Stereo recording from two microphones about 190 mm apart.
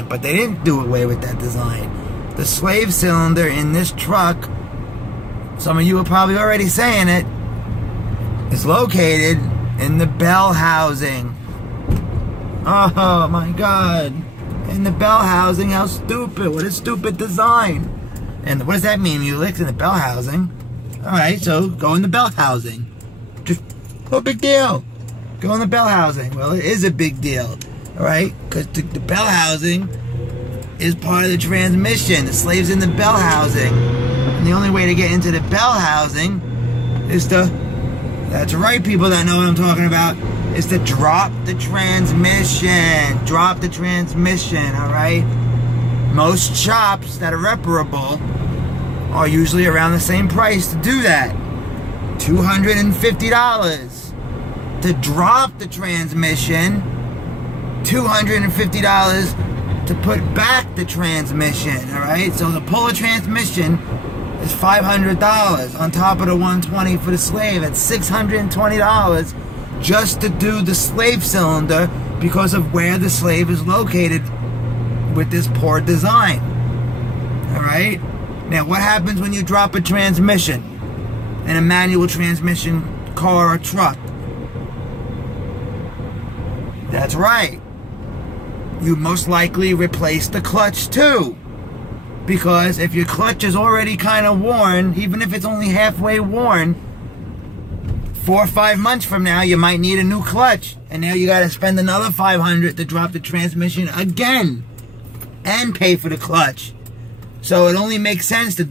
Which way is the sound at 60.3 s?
5° right (ahead or behind).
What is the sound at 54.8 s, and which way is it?
Speech, centre (ahead or behind).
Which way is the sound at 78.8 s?
50° right (ahead or behind).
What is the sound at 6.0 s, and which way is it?
Speech, centre (ahead or behind).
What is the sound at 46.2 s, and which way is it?
Speech, centre (ahead or behind).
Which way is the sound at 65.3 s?
45° right (ahead or behind).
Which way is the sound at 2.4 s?
Centre (ahead or behind).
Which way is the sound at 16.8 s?
5° right (ahead or behind).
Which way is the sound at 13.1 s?
10° right (ahead or behind).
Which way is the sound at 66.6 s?
Centre (ahead or behind).